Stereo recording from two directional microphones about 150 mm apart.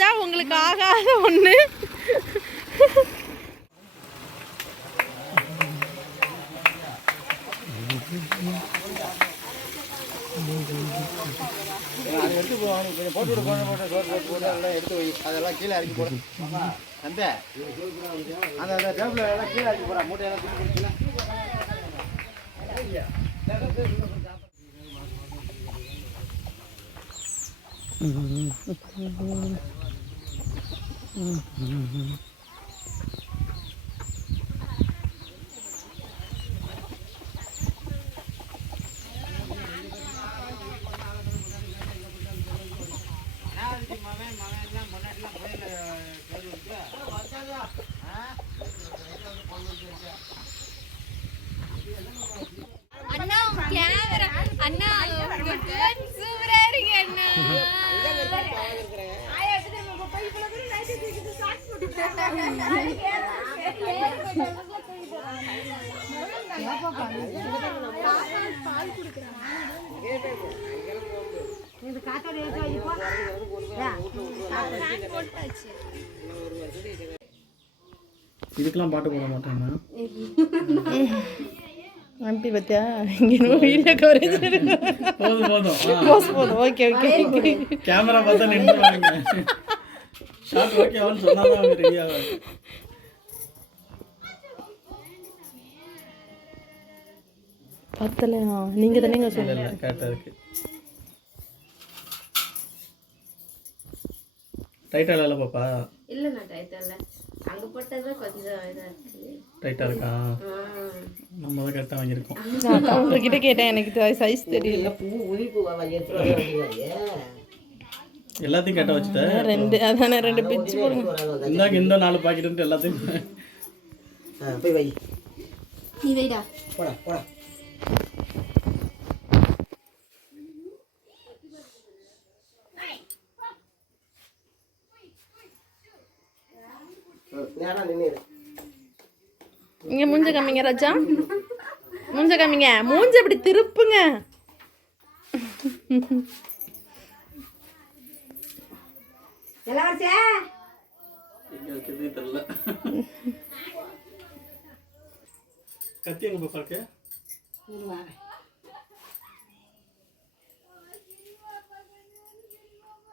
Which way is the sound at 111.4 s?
90° left.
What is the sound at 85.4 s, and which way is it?
A man's voice, 90° left.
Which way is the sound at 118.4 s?
90° left.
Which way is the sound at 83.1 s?
10° left (ahead or behind).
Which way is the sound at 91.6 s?
Centre (ahead or behind).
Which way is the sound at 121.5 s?
90° left.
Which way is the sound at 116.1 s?
5° left (ahead or behind).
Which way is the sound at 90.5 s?
90° left.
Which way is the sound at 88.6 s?
5° left (ahead or behind).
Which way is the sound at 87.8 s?
90° left.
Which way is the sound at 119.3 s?
Centre (ahead or behind).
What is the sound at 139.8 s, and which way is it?
A woman's voice, centre (ahead or behind).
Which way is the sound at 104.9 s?
90° left.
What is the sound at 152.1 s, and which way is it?
Speech, centre (ahead or behind).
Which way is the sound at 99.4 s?
90° left.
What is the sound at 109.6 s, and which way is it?
Speech, 90° left.